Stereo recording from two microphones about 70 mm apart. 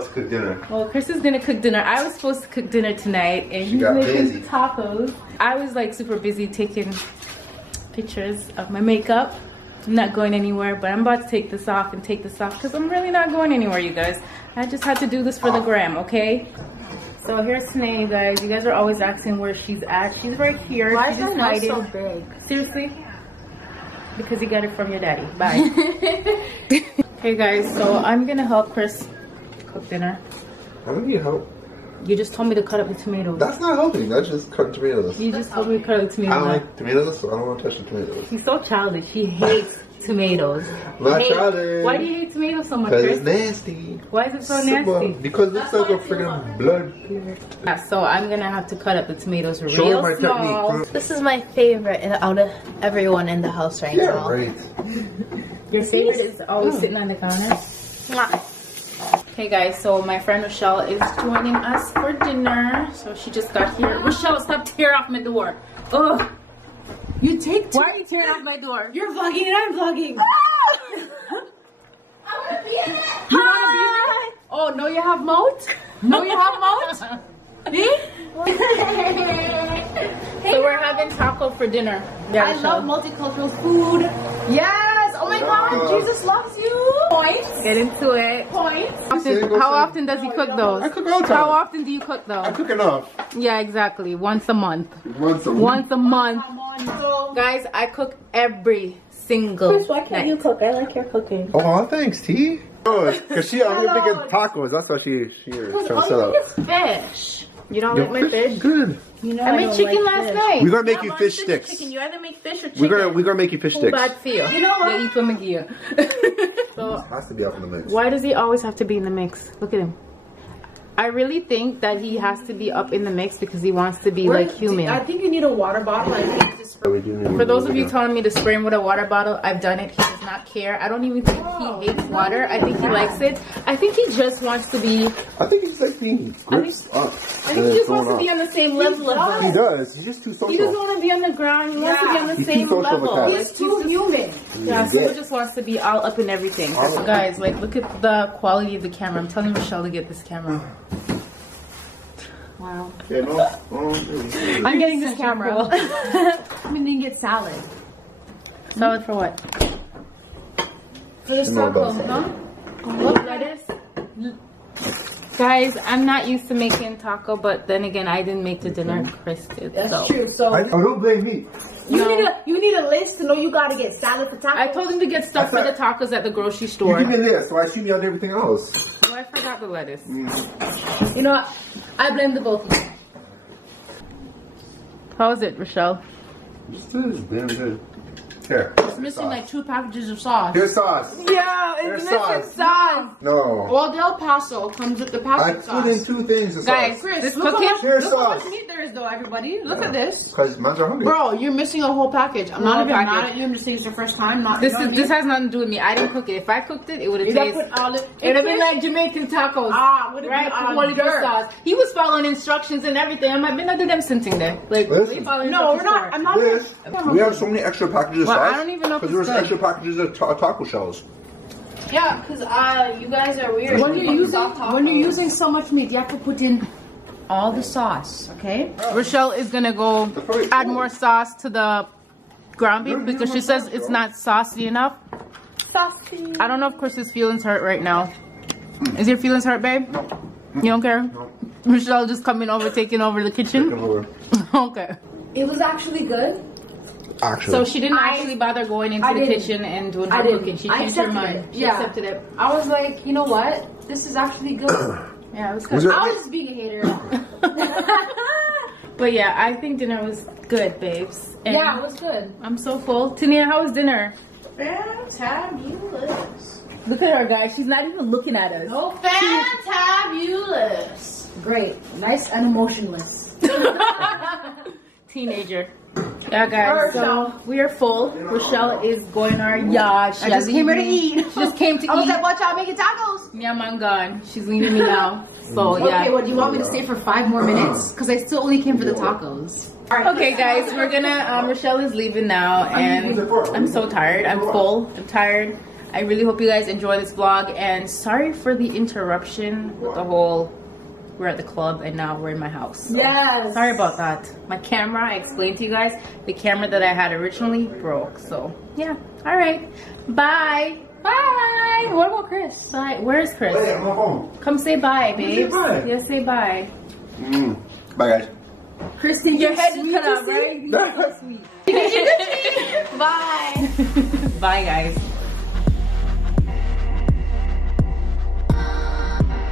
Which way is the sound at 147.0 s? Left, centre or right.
Left.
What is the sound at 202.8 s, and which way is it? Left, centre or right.
A woman's voice, right.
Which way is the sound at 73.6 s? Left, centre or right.
Right.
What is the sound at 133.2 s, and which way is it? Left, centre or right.
A woman's voice, left.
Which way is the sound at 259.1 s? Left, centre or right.
Centre.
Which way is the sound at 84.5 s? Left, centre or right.
Right.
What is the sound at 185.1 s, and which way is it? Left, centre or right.
A woman's voice, right.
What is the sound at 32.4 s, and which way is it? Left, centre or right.
Speech, right.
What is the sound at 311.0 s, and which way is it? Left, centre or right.
A woman's voice, right.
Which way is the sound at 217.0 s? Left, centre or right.
Left.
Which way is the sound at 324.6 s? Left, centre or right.
Right.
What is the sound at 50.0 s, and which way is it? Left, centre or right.
A woman's voice, left.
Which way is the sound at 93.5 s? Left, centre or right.
Centre.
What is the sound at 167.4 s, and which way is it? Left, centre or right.
Speech, centre.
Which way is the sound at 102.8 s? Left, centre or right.
Centre.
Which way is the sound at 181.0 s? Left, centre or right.
Right.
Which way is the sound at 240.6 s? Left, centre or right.
Centre.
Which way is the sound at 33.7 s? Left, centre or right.
Left.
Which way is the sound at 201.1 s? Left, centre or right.
Centre.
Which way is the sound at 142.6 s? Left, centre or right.
Right.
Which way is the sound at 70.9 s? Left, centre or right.
Left.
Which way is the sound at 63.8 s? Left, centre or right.
Left.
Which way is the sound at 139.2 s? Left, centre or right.
Right.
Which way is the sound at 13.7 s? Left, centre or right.
Left.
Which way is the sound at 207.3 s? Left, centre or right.
Right.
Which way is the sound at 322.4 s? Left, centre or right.
Centre.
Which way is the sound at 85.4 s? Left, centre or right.
Right.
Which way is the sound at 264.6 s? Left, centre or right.
Left.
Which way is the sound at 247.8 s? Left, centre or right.
Right.